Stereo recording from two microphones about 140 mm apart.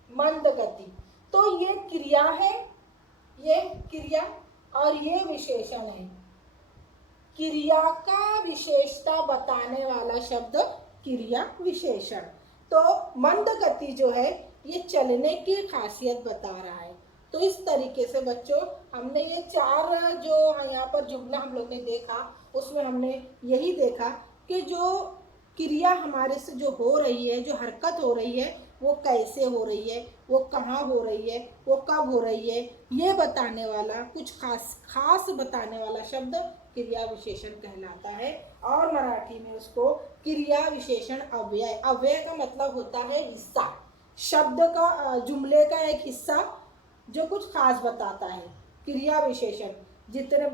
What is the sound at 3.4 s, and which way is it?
A child's voice, 35° right (ahead or behind).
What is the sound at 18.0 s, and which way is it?
A woman's voice, 50° right (ahead or behind).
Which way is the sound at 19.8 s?
20° right (ahead or behind).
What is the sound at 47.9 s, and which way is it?
A woman's voice, 35° right (ahead or behind).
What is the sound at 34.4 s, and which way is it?
Speech, 60° right (ahead or behind).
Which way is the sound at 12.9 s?
50° right (ahead or behind).